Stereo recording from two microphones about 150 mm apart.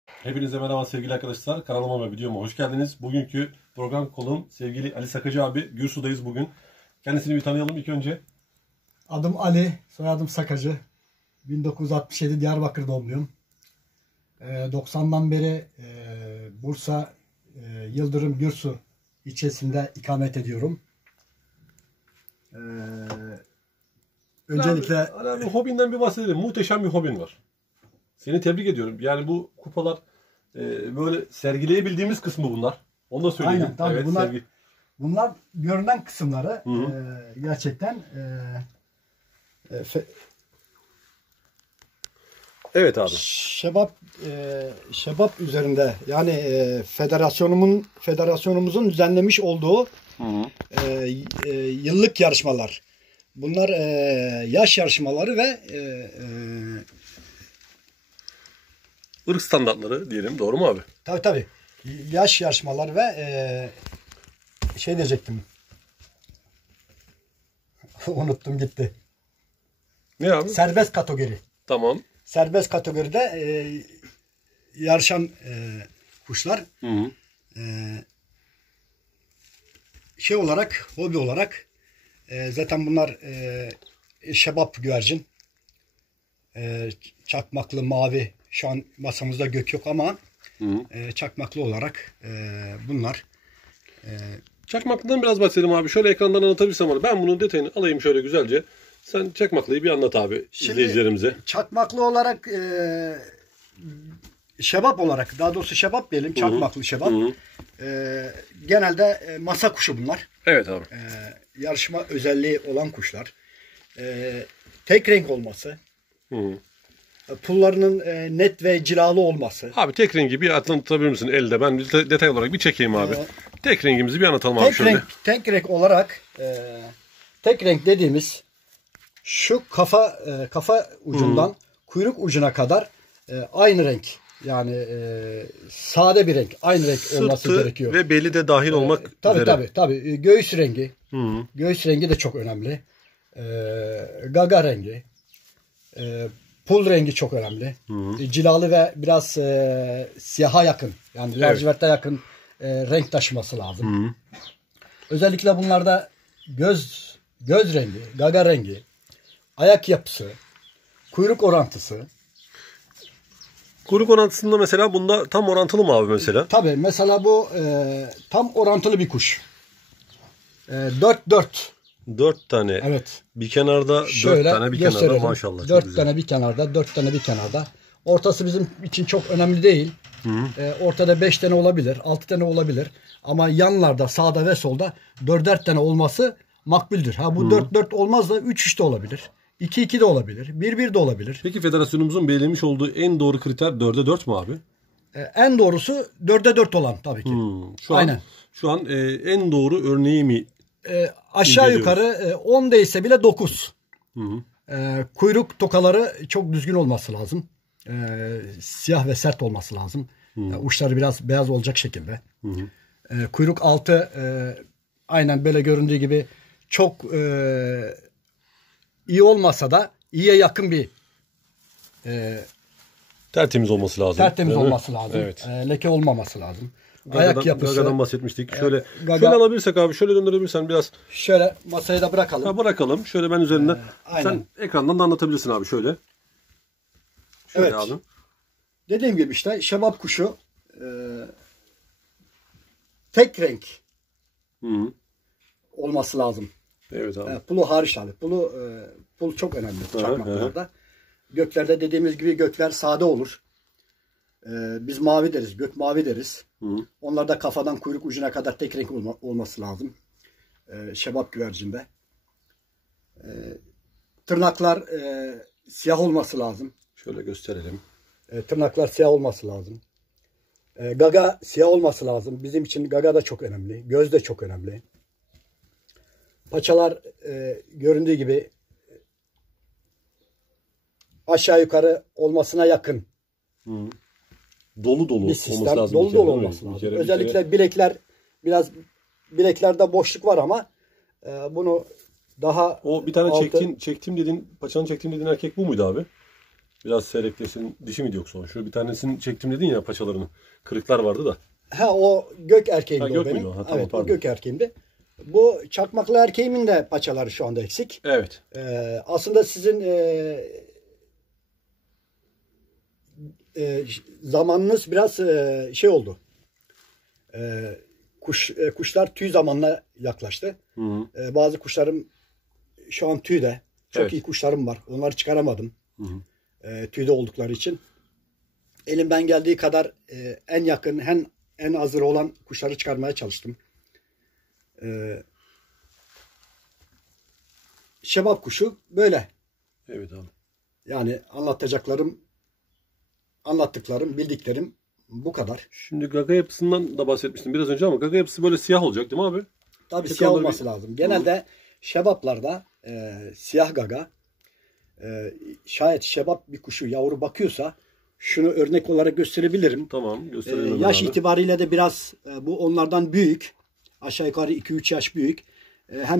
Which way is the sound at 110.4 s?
5° right (ahead or behind).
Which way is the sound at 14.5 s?
25° right (ahead or behind).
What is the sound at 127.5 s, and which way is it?
Speech, centre (ahead or behind).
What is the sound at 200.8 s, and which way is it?
Speech, 40° left (ahead or behind).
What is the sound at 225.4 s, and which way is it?
A man's voice, 55° left (ahead or behind).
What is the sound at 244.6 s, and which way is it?
Speech, 15° left (ahead or behind).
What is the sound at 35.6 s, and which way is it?
Speech, 25° right (ahead or behind).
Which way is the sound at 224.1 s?
50° left (ahead or behind).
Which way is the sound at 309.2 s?
35° right (ahead or behind).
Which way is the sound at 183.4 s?
90° left.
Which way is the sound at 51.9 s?
60° right (ahead or behind).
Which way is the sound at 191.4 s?
35° right (ahead or behind).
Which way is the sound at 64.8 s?
40° right (ahead or behind).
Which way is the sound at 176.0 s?
35° left (ahead or behind).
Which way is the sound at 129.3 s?
45° left (ahead or behind).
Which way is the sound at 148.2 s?
55° left (ahead or behind).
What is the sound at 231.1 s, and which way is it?
Speech, 45° right (ahead or behind).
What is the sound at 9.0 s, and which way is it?
Speech, 20° right (ahead or behind).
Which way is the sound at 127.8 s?
25° left (ahead or behind).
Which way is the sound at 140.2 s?
70° left (ahead or behind).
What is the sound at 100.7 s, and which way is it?
Speech, 20° left (ahead or behind).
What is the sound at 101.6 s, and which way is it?
Speech, 10° left (ahead or behind).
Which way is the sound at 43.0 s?
60° right (ahead or behind).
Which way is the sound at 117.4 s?
70° right (ahead or behind).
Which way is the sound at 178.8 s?
90° left.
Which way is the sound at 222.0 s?
85° left.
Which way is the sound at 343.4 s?
50° right (ahead or behind).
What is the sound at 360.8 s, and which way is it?
Speech, 40° right (ahead or behind).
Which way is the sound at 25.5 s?
45° left (ahead or behind).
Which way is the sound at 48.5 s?
25° right (ahead or behind).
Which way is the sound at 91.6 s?
65° right (ahead or behind).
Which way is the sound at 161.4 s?
45° left (ahead or behind).